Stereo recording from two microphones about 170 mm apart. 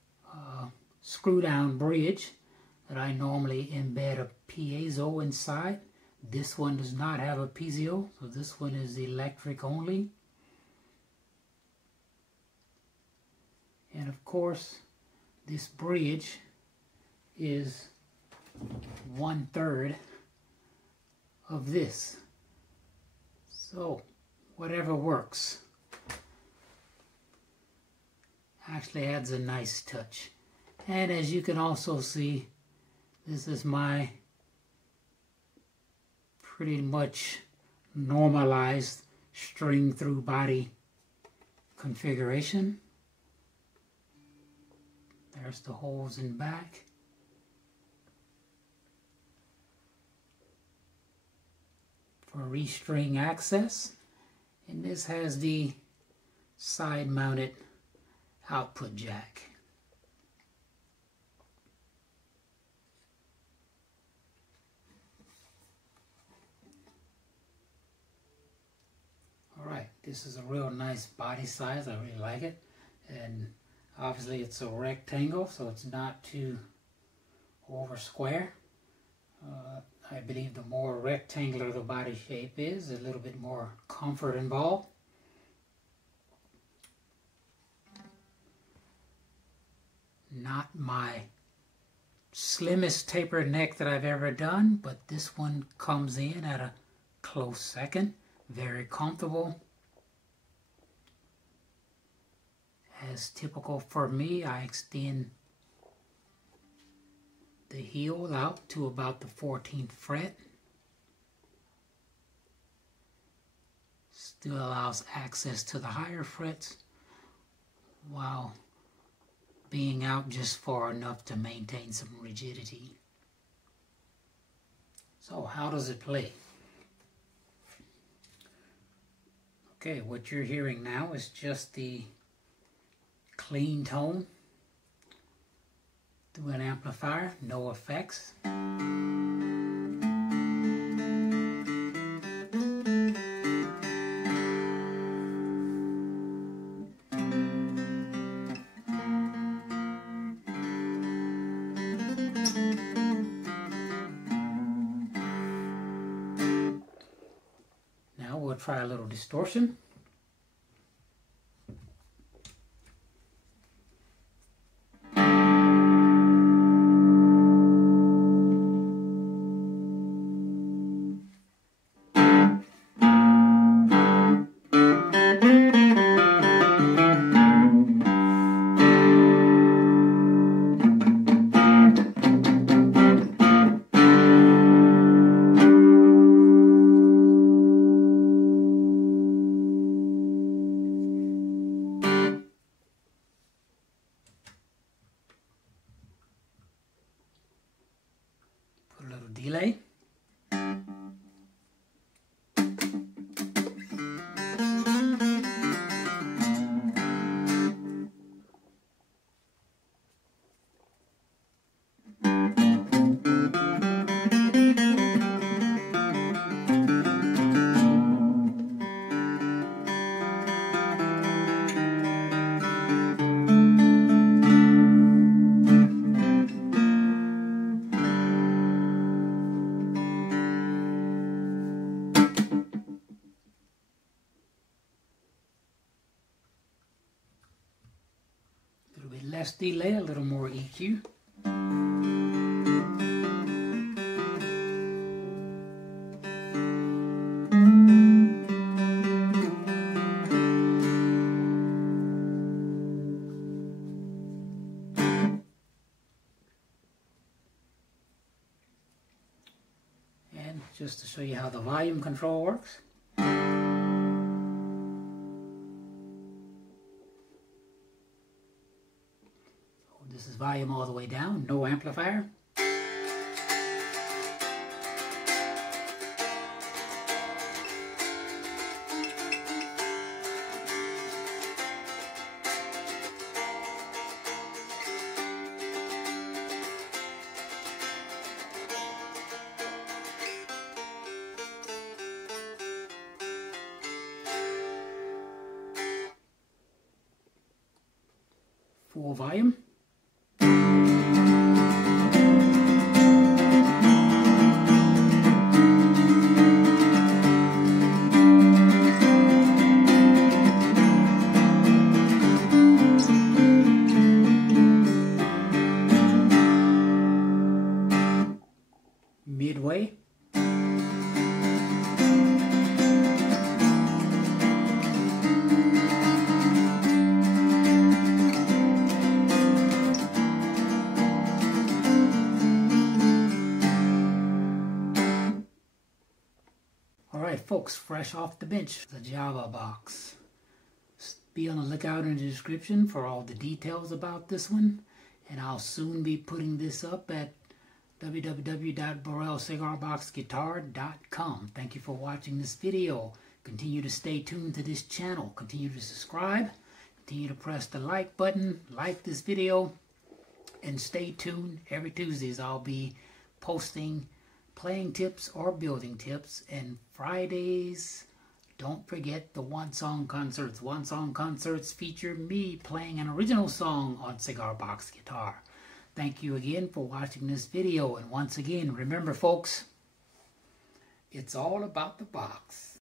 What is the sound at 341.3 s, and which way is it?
Speech, 5° left (ahead or behind).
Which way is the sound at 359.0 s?
5° left (ahead or behind).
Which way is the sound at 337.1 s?
5° left (ahead or behind).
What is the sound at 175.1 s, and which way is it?
Music, 35° right (ahead or behind).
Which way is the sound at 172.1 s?
35° right (ahead or behind).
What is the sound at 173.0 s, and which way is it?
Guitar, 35° right (ahead or behind).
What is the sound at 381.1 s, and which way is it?
Speech, 5° left (ahead or behind).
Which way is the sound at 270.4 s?
5° left (ahead or behind).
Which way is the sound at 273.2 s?
5° left (ahead or behind).